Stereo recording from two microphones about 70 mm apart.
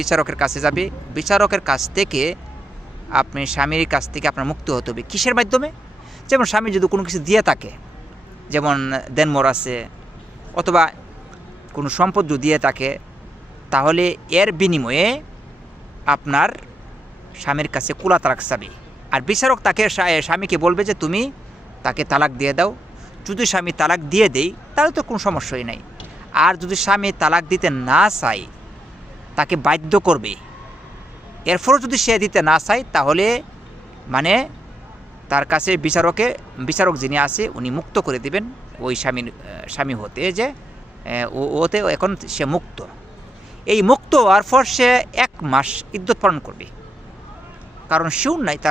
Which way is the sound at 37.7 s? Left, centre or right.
Centre.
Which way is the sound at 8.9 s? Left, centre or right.
Centre.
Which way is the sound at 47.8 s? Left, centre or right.
Centre.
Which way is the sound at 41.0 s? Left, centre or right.
Right.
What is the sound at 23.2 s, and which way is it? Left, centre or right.
Speech, centre.